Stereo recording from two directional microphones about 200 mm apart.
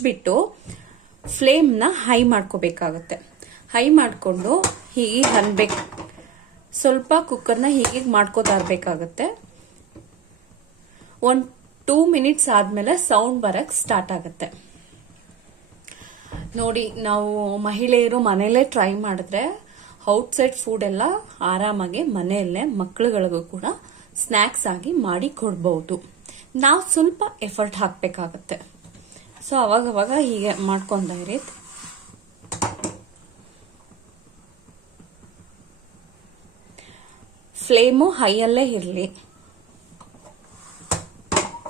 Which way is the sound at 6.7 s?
40° right (ahead or behind).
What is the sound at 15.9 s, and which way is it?
A woman's voice, 40° right (ahead or behind).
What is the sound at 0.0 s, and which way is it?
A woman's voice, 40° right (ahead or behind).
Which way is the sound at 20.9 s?
35° right (ahead or behind).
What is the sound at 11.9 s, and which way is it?
A woman's voice, 40° right (ahead or behind).